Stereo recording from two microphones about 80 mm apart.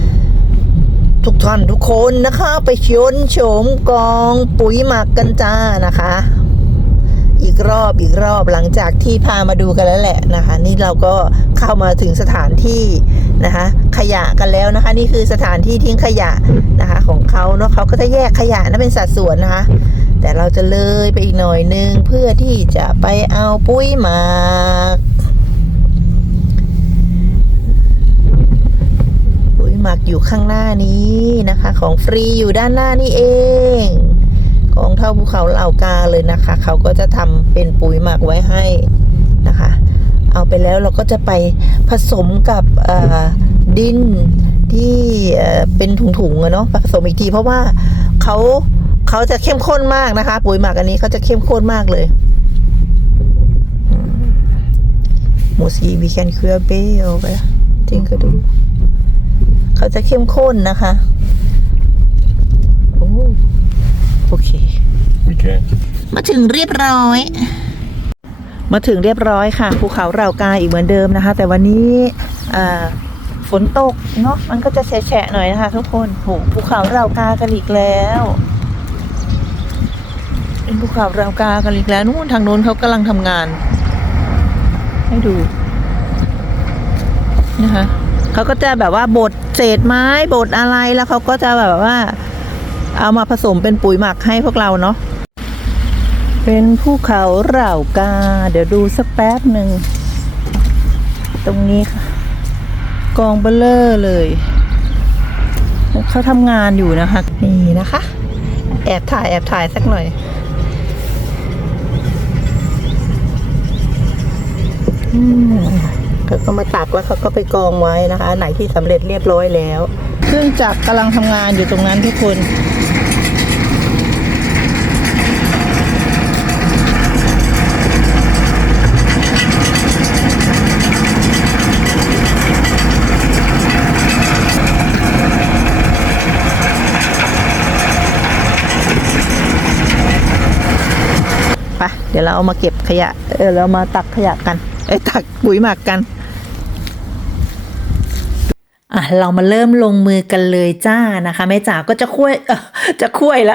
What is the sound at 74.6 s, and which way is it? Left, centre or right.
Speech, right.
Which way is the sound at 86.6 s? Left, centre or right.
Centre.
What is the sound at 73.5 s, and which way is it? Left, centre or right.
Speech, centre.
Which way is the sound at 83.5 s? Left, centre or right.
Centre.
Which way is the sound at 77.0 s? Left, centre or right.
Right.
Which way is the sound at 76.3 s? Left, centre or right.
Right.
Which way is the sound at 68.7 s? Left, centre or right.
Centre.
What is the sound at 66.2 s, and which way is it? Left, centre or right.
Speech, centre.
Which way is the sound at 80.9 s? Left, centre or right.
Right.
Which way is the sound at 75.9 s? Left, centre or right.
Centre.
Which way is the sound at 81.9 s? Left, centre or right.
Centre.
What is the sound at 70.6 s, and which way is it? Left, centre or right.
Speech, centre.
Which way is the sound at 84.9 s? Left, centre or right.
Centre.